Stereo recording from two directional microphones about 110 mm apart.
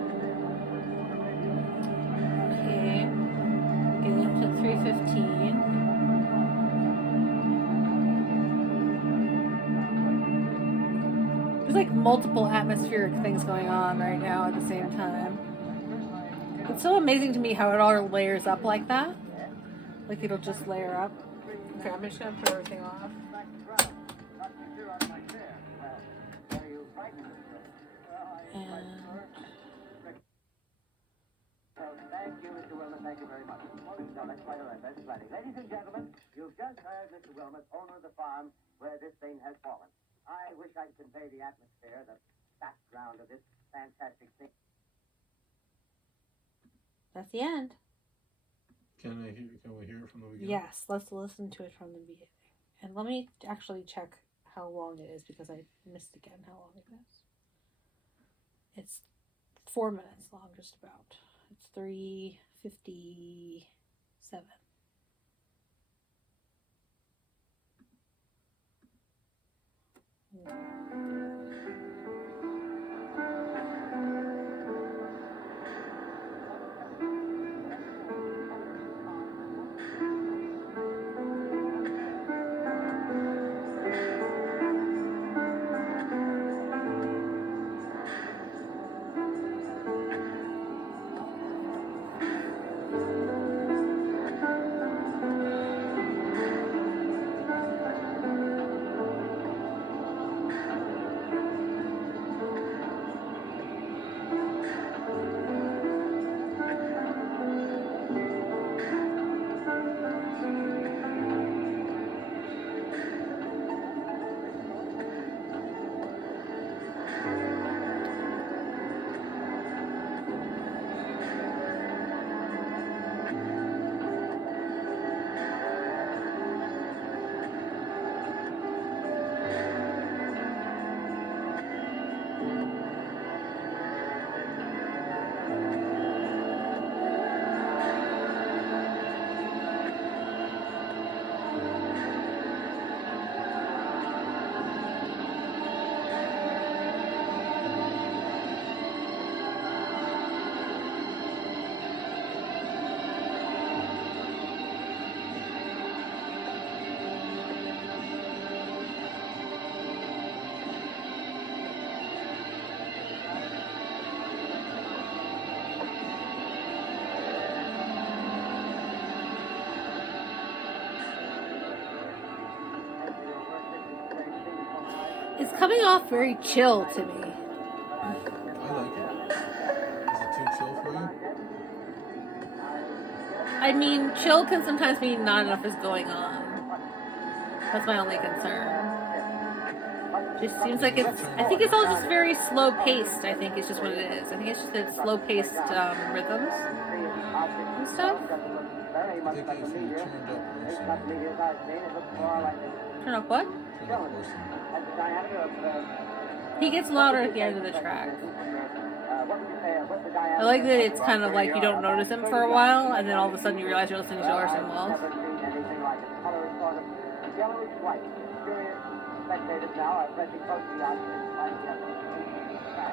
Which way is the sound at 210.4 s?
15° right (ahead or behind).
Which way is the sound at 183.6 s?
15° right (ahead or behind).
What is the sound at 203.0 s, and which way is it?
A woman's voice, 15° right (ahead or behind).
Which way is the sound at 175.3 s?
10° right (ahead or behind).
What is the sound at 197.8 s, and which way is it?
A woman's voice, 15° right (ahead or behind).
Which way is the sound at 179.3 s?
40° right (ahead or behind).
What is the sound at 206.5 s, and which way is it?
A woman's voice, 15° right (ahead or behind).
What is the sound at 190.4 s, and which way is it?
A woman's voice, 15° right (ahead or behind).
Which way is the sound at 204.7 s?
40° right (ahead or behind).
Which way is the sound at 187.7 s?
15° right (ahead or behind).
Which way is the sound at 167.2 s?
40° right (ahead or behind).